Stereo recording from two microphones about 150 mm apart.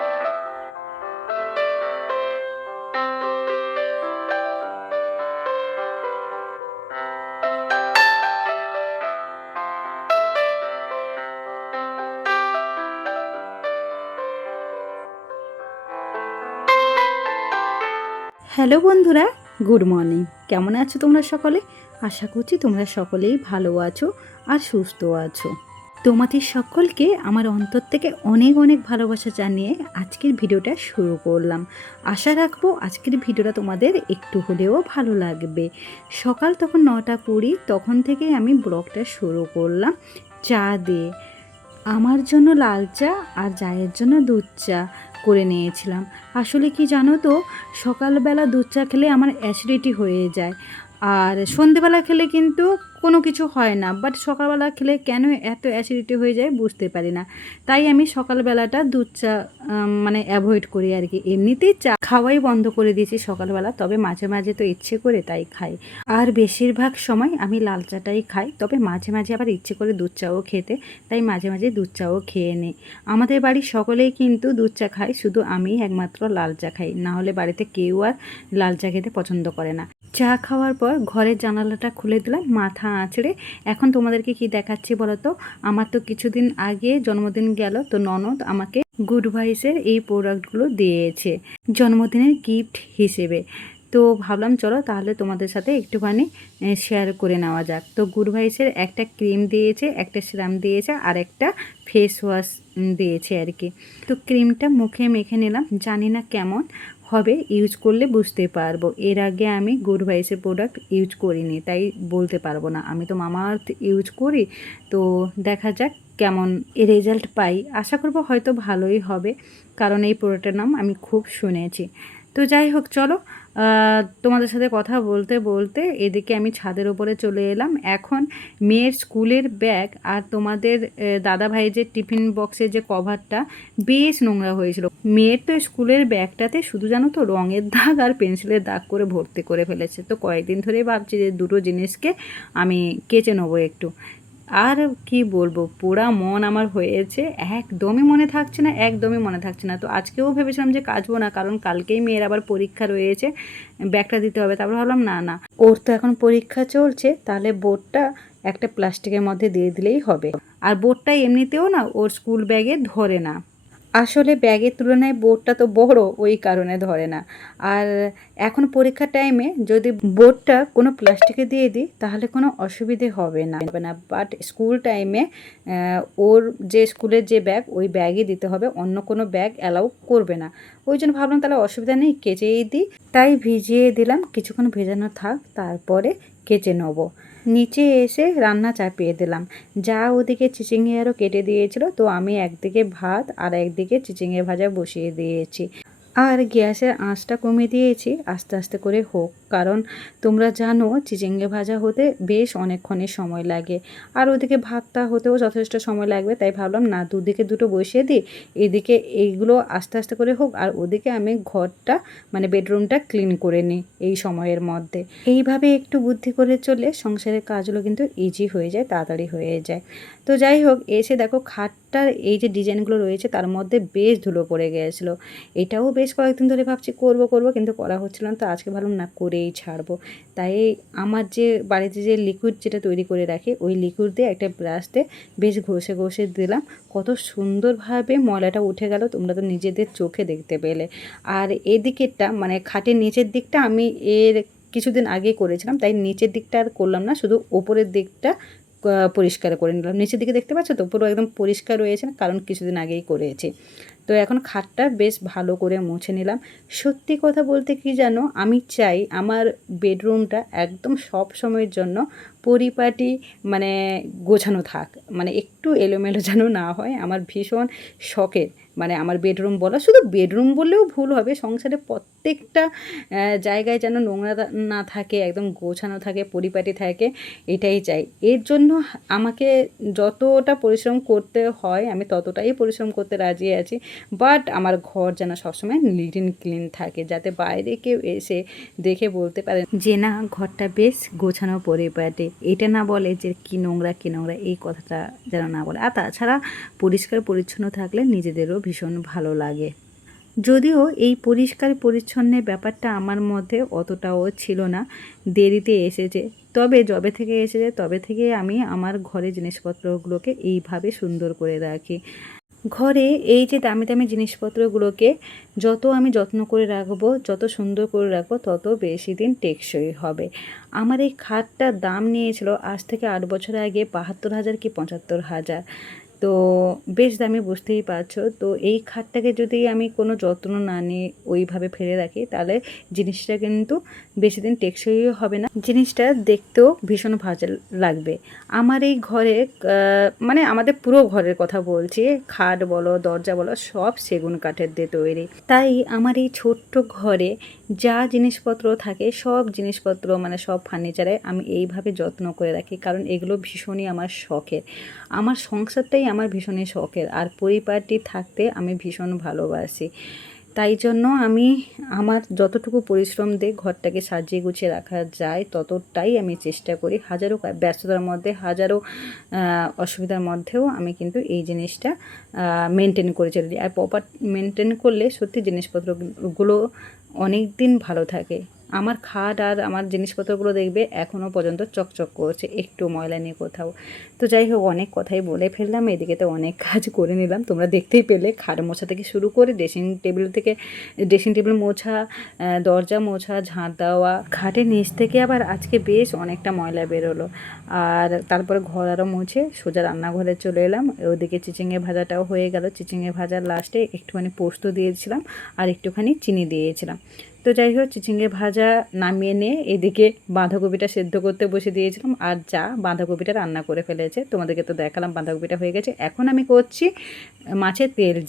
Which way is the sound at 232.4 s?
Centre (ahead or behind).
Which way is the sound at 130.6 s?
50° right (ahead or behind).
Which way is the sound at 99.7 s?
10° left (ahead or behind).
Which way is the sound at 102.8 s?
55° right (ahead or behind).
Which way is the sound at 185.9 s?
10° left (ahead or behind).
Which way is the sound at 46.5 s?
15° left (ahead or behind).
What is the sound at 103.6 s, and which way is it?
Speech, 15° left (ahead or behind).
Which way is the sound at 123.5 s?
10° left (ahead or behind).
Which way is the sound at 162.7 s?
15° left (ahead or behind).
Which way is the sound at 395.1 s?
10° left (ahead or behind).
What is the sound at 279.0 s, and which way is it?
Speech, centre (ahead or behind).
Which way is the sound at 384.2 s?
15° left (ahead or behind).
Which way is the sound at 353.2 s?
Centre (ahead or behind).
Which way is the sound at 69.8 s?
10° left (ahead or behind).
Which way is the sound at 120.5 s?
10° left (ahead or behind).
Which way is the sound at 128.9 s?
10° left (ahead or behind).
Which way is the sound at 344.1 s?
10° left (ahead or behind).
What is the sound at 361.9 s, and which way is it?
Speech, 20° left (ahead or behind).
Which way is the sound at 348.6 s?
10° left (ahead or behind).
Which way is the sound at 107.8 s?
Centre (ahead or behind).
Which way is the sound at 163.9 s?
5° left (ahead or behind).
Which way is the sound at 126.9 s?
15° left (ahead or behind).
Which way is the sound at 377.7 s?
5° left (ahead or behind).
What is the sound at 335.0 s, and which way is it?
Speech, 5° left (ahead or behind).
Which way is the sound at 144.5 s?
10° left (ahead or behind).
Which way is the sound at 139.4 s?
15° left (ahead or behind).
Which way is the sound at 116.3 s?
10° left (ahead or behind).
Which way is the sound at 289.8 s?
15° left (ahead or behind).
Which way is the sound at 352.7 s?
45° left (ahead or behind).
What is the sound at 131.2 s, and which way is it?
Speech, 10° left (ahead or behind).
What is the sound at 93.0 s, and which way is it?
Speech, 10° left (ahead or behind).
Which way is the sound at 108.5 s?
15° left (ahead or behind).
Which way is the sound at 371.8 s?
10° left (ahead or behind).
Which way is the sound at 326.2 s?
Centre (ahead or behind).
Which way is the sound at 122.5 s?
50° right (ahead or behind).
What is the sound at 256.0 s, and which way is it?
Speech, centre (ahead or behind).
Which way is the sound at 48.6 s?
15° left (ahead or behind).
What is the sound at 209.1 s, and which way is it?
A woman's voice, centre (ahead or behind).